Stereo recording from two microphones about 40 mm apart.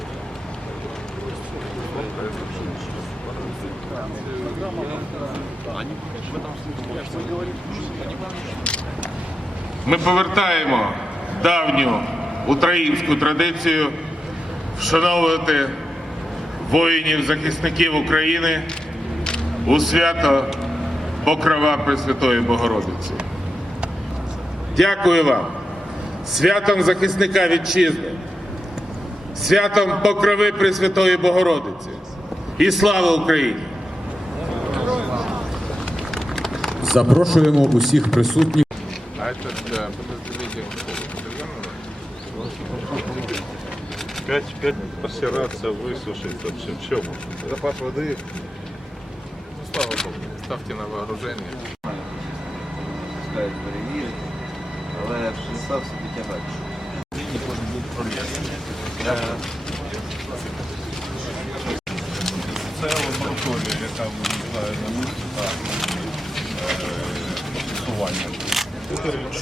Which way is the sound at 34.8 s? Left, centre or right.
Right.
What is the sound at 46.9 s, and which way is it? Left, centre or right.
Speech, centre.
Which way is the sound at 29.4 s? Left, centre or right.
Centre.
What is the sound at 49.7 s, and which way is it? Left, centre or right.
Speech, centre.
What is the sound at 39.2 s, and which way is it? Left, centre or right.
Vehicle, centre.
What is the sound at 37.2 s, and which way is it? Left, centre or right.
A man's voice, centre.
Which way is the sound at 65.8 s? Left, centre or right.
Centre.